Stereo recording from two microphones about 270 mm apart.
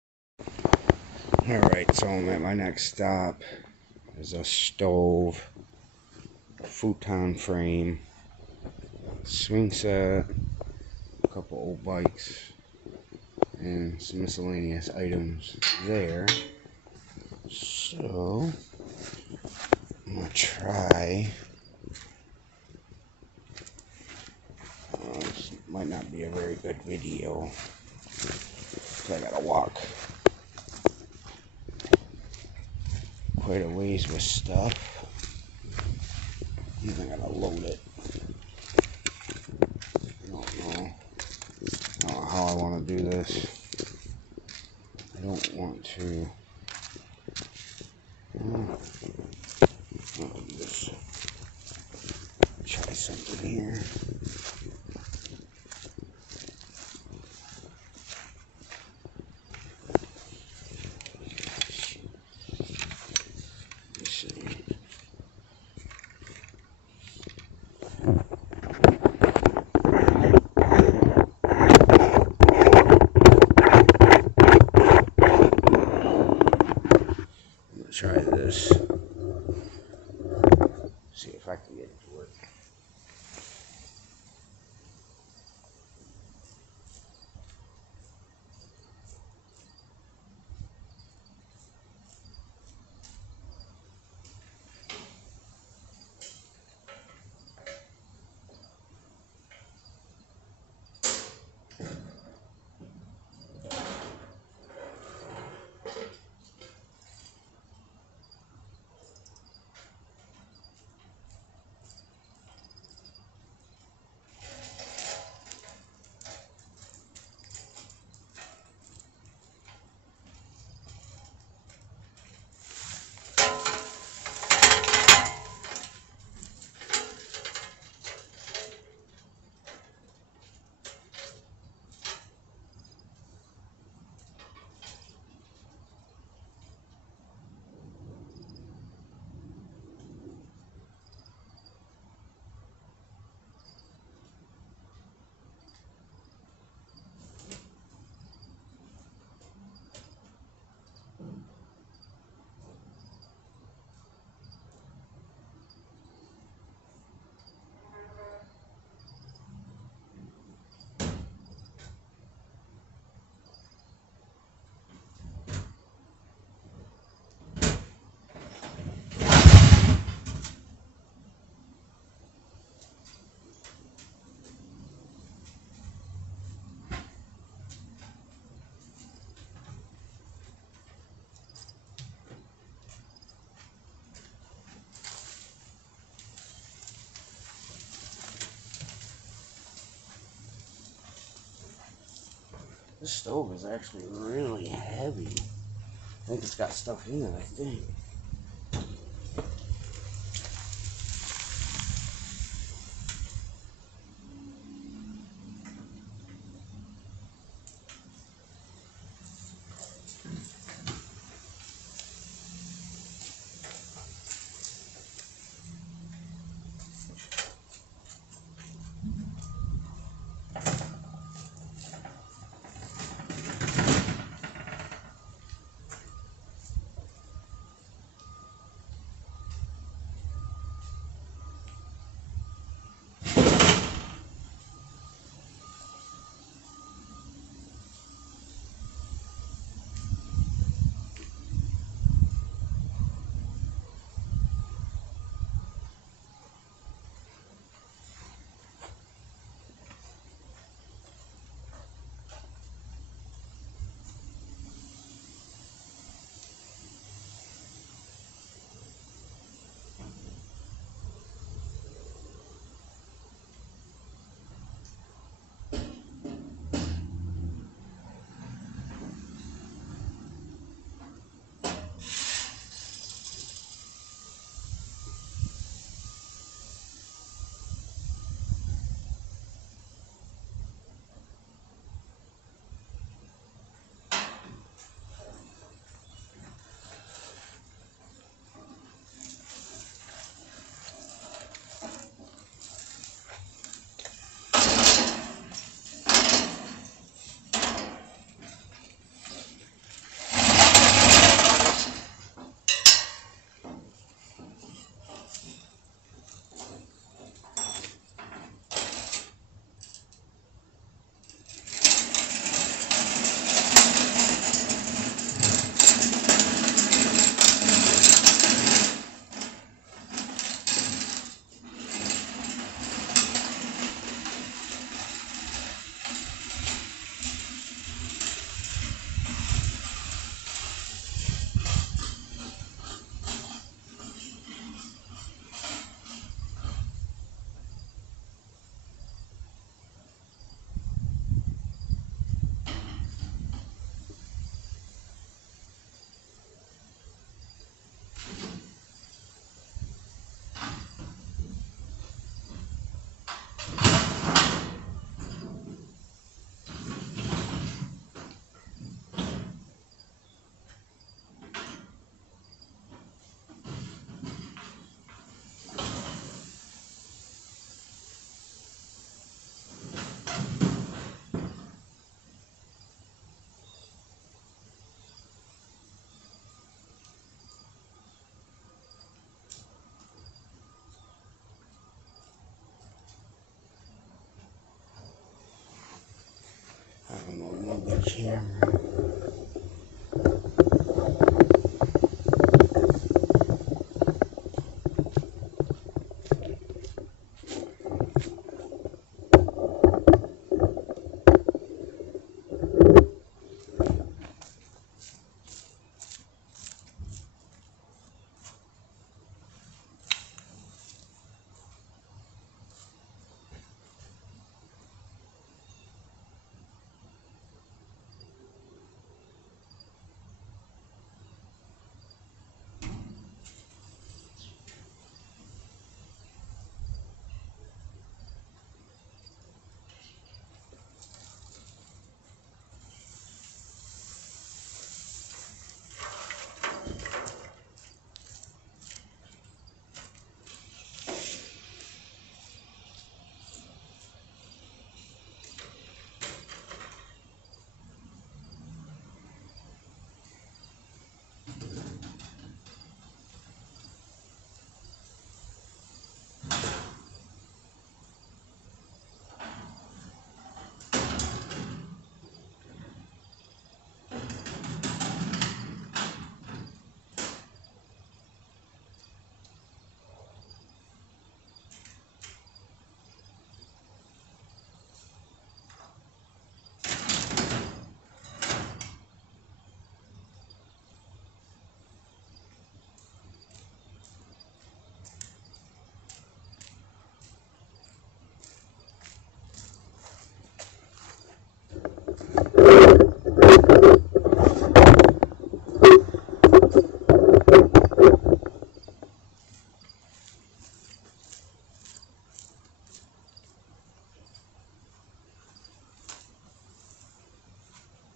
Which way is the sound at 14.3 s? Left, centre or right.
Right.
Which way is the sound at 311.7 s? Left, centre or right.
Right.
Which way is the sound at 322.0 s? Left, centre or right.
Right.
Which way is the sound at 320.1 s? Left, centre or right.
Right.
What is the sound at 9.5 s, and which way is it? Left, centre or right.
Speech, right.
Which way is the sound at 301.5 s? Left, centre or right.
Centre.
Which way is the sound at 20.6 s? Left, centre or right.
Right.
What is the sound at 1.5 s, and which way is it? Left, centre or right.
Speech, right.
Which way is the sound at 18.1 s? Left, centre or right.
Centre.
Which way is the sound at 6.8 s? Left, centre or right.
Right.